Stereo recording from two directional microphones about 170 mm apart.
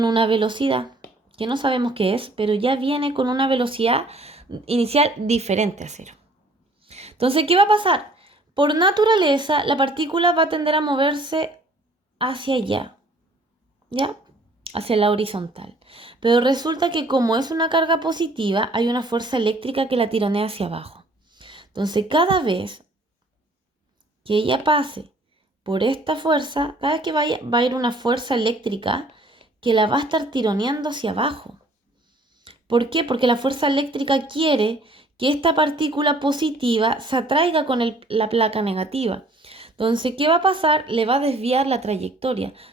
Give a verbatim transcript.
una velocidad que no sabemos qué es, pero ya viene con una velocidad inicial diferente a cero. Entonces, ¿qué va a pasar? Por naturaleza, la partícula va a tender a moverse hacia allá, ¿ya? Hacia la horizontal. Pero resulta que como es una carga positiva, hay una fuerza eléctrica que la tironea hacia abajo. Entonces, cada vez que ella pase por esta fuerza, cada vez que vaya, va a ir una fuerza eléctrica que la va a estar tironeando hacia abajo. ¿Por qué? Porque la fuerza eléctrica quiere que esta partícula positiva se atraiga con el, la placa negativa. Entonces, ¿qué va a pasar? Le va a desviar la trayectoria.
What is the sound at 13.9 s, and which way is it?
Speech, 30° right (ahead or behind).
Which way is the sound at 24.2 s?
30° right (ahead or behind).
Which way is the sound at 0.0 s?
30° right (ahead or behind).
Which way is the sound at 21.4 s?
30° right (ahead or behind).